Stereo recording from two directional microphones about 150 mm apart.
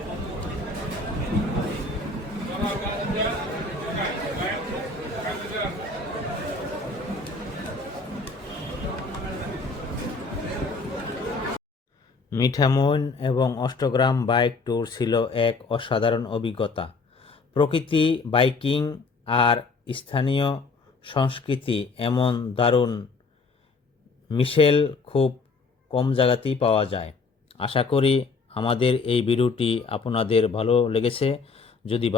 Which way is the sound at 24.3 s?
35° left (ahead or behind).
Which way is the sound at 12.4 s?
25° left (ahead or behind).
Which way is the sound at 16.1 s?
30° left (ahead or behind).